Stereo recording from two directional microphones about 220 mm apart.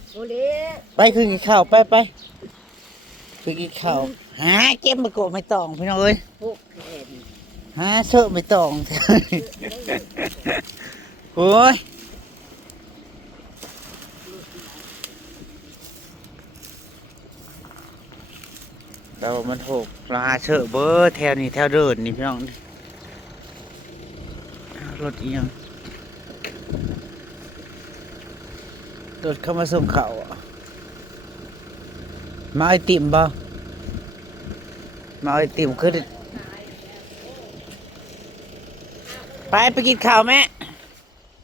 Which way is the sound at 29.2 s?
20° right (ahead or behind).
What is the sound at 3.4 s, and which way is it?
Speech, 30° right (ahead or behind).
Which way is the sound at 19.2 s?
20° right (ahead or behind).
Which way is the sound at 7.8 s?
20° right (ahead or behind).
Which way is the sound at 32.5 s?
20° right (ahead or behind).